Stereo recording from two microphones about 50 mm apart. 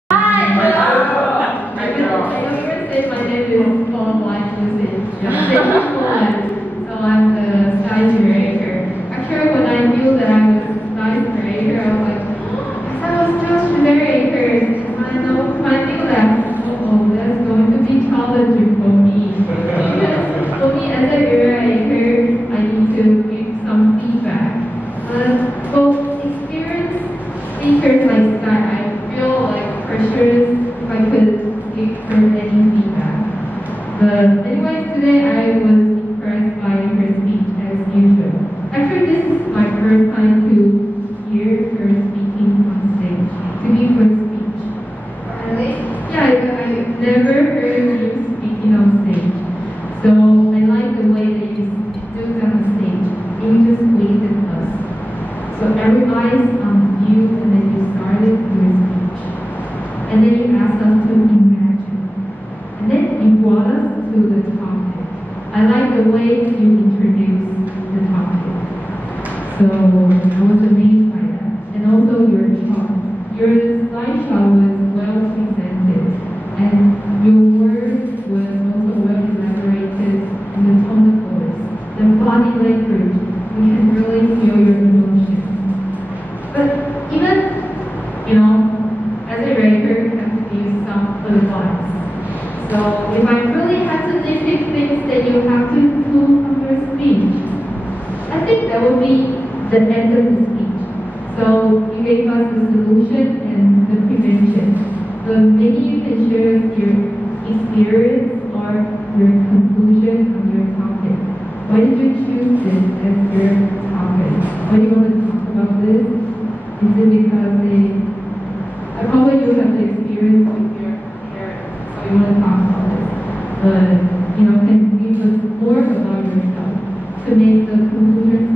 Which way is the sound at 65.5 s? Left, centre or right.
Left.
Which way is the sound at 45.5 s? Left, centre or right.
Left.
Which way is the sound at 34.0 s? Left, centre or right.
Left.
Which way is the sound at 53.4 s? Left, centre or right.
Left.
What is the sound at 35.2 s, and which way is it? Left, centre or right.
Mantra, left.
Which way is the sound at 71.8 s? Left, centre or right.
Left.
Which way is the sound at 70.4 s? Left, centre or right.
Left.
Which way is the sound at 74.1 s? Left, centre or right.
Left.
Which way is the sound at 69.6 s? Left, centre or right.
Left.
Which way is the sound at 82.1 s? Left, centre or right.
Left.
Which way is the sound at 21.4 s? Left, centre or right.
Left.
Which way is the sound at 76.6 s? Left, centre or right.
Left.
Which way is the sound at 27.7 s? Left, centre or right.
Left.